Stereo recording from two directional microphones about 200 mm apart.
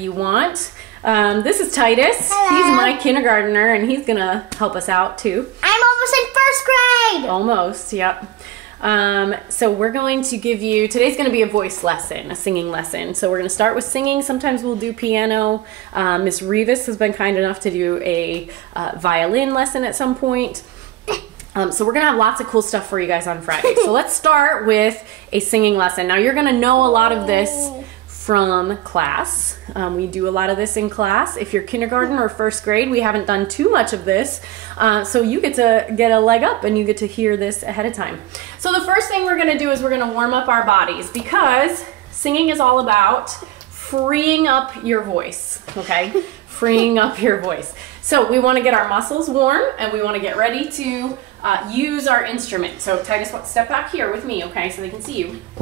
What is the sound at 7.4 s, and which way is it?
A woman's voice, 50° right (ahead or behind).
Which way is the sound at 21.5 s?
50° right (ahead or behind).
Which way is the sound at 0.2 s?
50° right (ahead or behind).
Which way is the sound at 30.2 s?
50° right (ahead or behind).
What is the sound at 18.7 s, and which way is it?
Speech, 55° right (ahead or behind).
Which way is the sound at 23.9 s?
50° right (ahead or behind).